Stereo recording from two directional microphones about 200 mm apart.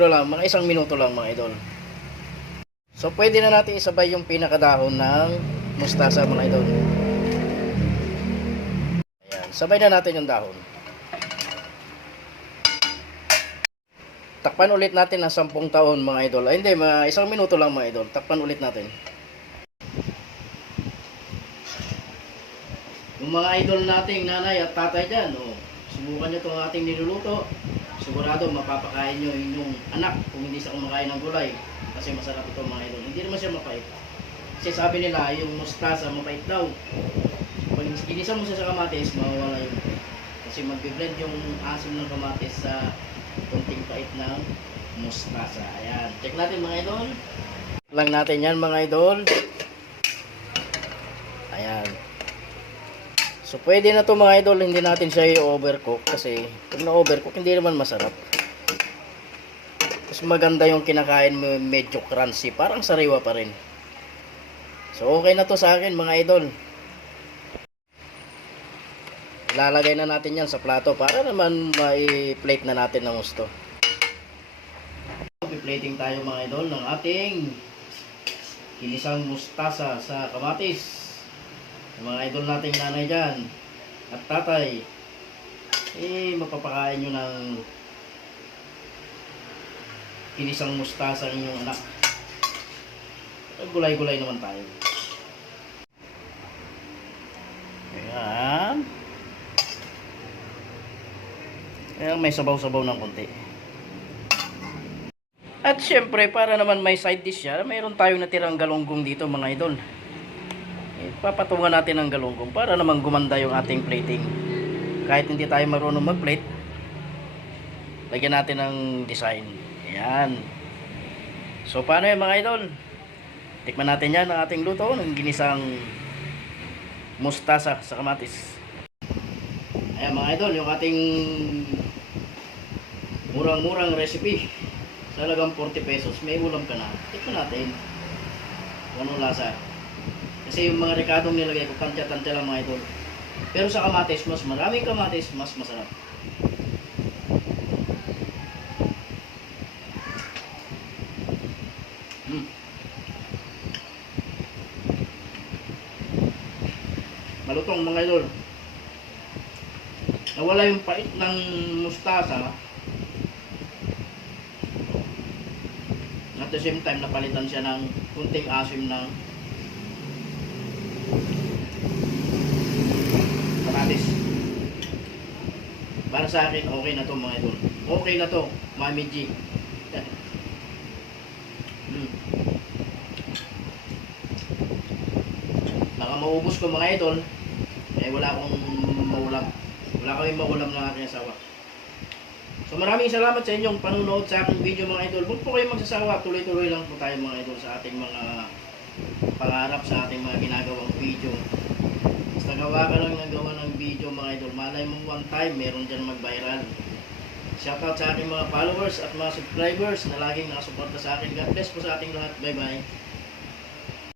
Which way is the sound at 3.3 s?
20° left (ahead or behind).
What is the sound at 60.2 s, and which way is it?
A man's voice, 20° left (ahead or behind).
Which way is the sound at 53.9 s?
25° left (ahead or behind).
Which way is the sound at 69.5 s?
25° left (ahead or behind).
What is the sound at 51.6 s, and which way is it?
Speech, 25° left (ahead or behind).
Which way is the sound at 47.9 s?
20° left (ahead or behind).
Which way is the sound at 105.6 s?
15° left (ahead or behind).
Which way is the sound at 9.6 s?
20° left (ahead or behind).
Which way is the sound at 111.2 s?
15° left (ahead or behind).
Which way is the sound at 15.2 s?
25° left (ahead or behind).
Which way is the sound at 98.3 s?
25° left (ahead or behind).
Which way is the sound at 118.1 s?
20° left (ahead or behind).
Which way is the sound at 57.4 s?
25° left (ahead or behind).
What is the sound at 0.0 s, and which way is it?
Speech, 30° left (ahead or behind).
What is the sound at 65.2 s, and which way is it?
A man's voice, 25° left (ahead or behind).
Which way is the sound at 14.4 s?
25° left (ahead or behind).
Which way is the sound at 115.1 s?
40° left (ahead or behind).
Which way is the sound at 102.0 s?
20° left (ahead or behind).